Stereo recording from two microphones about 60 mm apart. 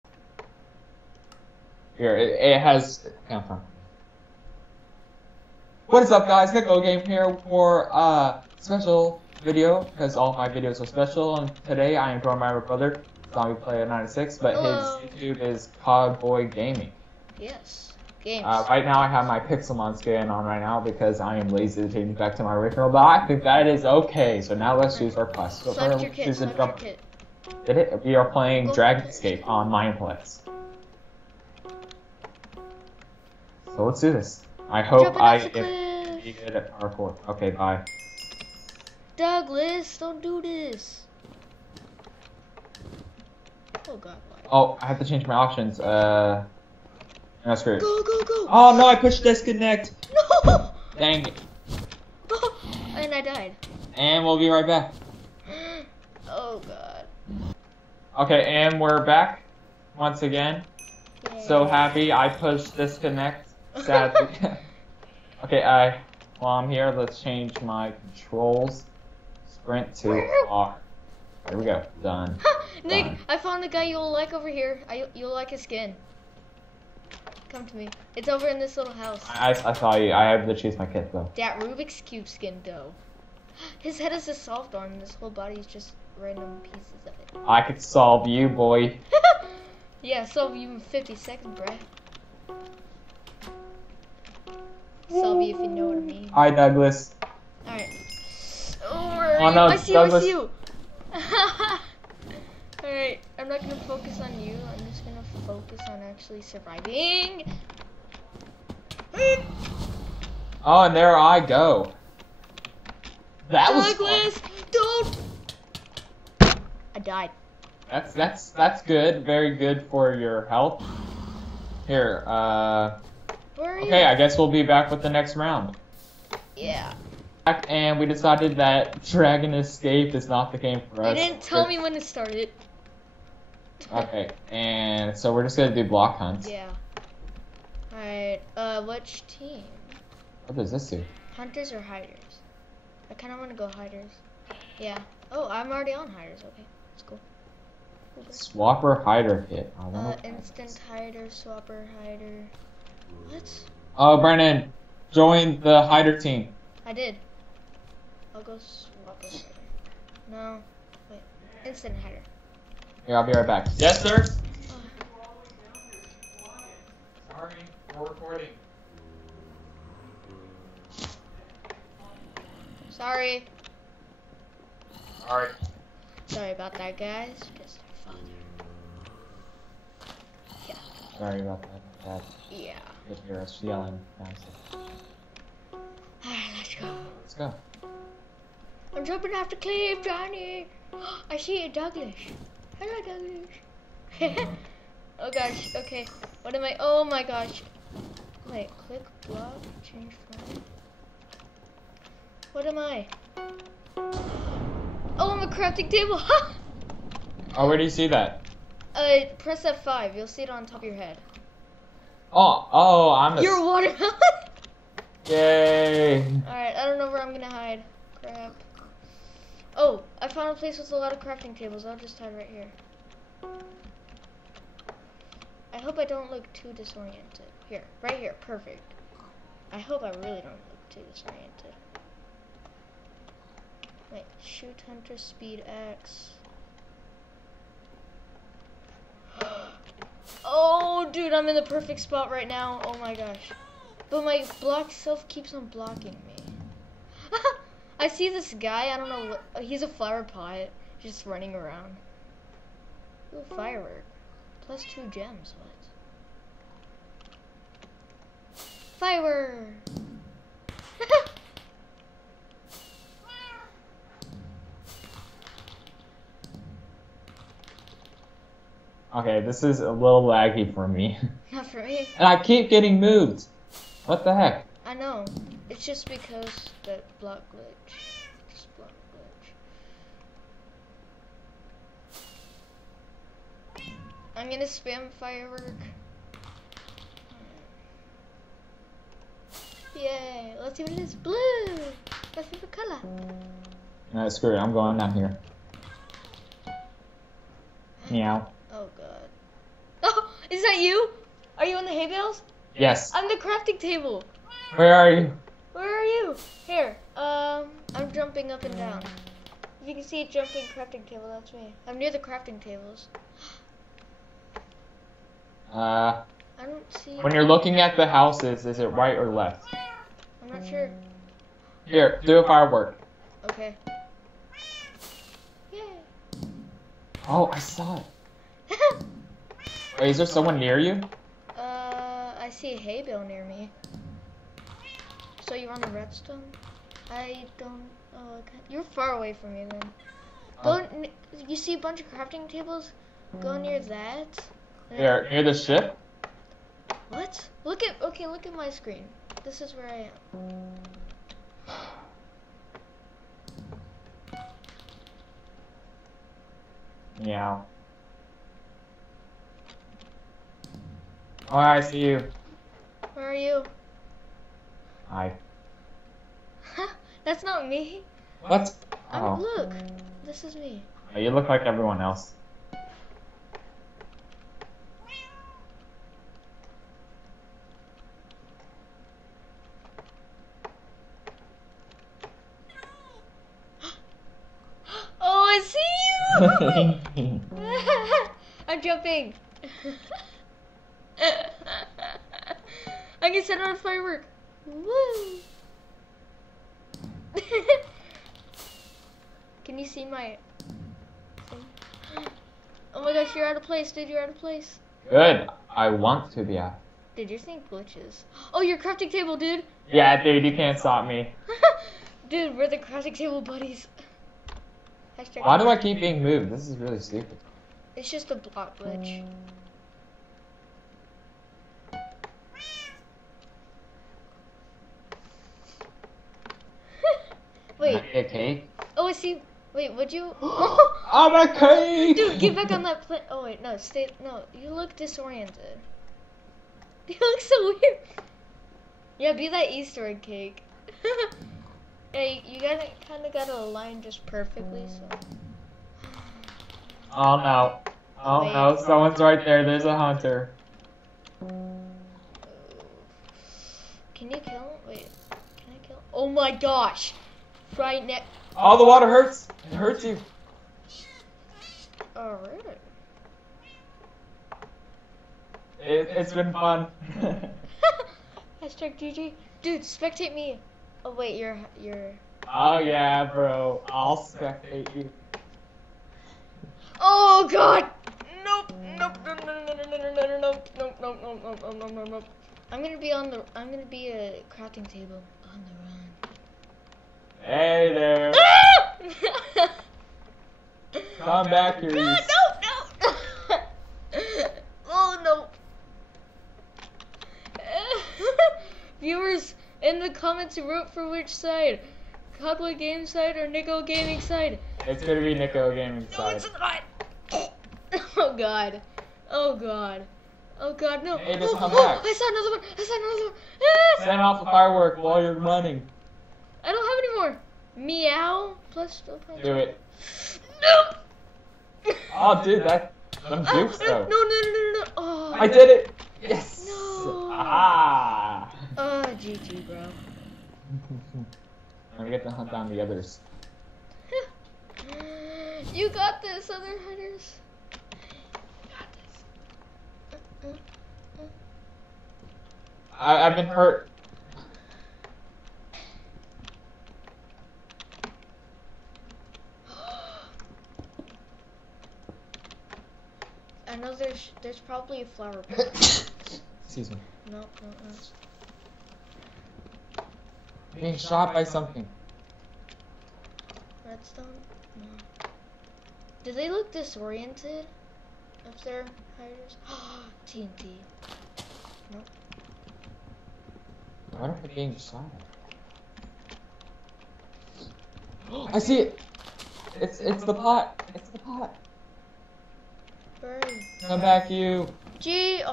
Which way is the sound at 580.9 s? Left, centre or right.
Centre.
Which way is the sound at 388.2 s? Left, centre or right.
Centre.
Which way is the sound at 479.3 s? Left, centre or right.
Centre.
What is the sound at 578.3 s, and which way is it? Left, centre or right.
Speech, centre.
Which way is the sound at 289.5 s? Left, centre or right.
Centre.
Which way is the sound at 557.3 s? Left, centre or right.
Centre.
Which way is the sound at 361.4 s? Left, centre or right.
Right.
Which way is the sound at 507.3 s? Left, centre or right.
Centre.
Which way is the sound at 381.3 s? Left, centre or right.
Right.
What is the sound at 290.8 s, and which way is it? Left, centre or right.
A woman's voice, centre.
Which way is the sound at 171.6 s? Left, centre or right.
Right.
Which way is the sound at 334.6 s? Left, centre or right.
Centre.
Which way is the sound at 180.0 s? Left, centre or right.
Centre.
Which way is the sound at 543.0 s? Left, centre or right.
Centre.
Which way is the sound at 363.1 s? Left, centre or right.
Centre.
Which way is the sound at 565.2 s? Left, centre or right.
Centre.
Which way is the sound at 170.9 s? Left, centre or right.
Centre.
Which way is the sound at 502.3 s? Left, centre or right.
Centre.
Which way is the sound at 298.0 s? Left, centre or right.
Centre.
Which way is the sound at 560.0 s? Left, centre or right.
Right.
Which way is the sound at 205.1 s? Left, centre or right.
Centre.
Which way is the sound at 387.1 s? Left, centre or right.
Centre.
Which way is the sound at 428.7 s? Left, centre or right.
Centre.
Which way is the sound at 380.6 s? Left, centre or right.
Right.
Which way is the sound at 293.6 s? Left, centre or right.
Centre.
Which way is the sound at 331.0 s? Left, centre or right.
Right.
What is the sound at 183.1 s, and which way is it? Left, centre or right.
Speech, centre.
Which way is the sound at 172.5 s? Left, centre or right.
Centre.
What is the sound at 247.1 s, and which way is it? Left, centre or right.
A woman's voice, centre.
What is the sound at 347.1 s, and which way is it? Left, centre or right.
A woman's voice, centre.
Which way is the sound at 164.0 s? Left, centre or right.
Centre.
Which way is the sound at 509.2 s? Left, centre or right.
Centre.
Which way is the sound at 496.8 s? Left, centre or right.
Centre.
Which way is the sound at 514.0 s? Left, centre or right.
Centre.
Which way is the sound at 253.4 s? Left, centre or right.
Centre.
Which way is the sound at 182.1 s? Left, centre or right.
Centre.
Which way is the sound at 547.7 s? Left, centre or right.
Centre.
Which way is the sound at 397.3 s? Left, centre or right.
Centre.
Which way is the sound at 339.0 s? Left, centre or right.
Centre.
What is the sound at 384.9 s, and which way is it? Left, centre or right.
Child singing, centre.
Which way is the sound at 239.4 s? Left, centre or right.
Centre.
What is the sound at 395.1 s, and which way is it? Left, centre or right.
A child's voice, centre.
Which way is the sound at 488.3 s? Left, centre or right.
Centre.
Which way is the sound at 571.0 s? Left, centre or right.
Centre.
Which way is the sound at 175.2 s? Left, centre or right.
Centre.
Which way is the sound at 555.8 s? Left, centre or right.
Centre.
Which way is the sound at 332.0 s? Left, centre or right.
Centre.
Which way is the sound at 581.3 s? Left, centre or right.
Centre.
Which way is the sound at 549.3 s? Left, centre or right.
Centre.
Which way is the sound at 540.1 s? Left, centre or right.
Centre.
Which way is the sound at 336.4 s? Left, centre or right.
Centre.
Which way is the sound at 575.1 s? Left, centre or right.
Centre.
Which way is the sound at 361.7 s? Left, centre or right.
Centre.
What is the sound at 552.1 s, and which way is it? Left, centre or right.
Computer keyboard, centre.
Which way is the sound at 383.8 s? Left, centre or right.
Centre.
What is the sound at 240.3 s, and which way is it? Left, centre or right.
A woman's voice, centre.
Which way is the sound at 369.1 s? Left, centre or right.
Centre.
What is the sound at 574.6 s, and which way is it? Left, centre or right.
Speech, centre.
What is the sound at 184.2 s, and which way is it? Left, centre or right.
Music, centre.